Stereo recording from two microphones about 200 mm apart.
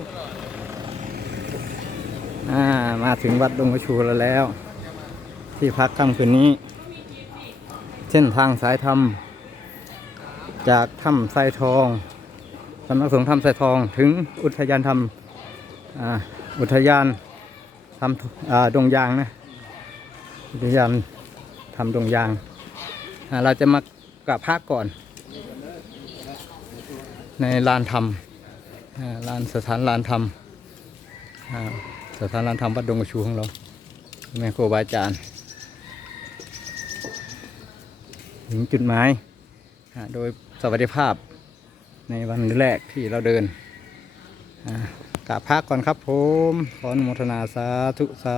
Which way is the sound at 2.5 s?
10° right (ahead or behind).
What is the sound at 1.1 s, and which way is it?
Vehicle, 60° right (ahead or behind).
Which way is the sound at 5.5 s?
15° right (ahead or behind).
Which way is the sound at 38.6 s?
15° right (ahead or behind).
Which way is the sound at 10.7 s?
20° right (ahead or behind).